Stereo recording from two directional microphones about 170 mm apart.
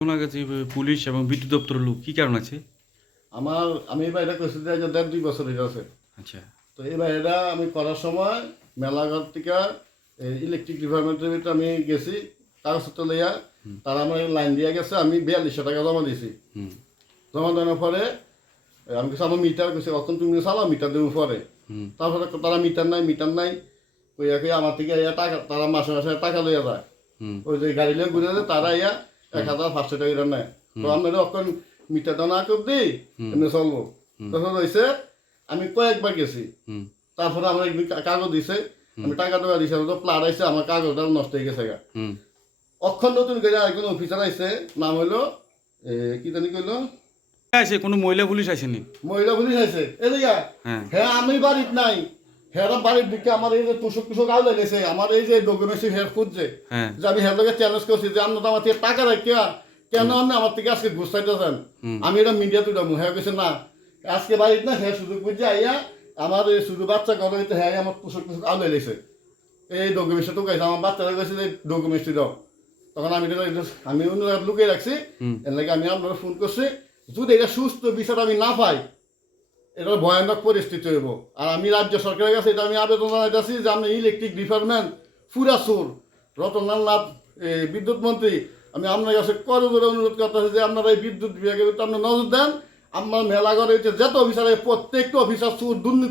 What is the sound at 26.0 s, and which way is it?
Speech, 35° right (ahead or behind).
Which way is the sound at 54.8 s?
25° right (ahead or behind).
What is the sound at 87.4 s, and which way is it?
Speech, 30° right (ahead or behind).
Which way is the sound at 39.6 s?
35° right (ahead or behind).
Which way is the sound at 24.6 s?
10° right (ahead or behind).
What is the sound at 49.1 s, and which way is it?
A man's voice, 35° right (ahead or behind).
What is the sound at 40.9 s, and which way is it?
A man's voice, 35° right (ahead or behind).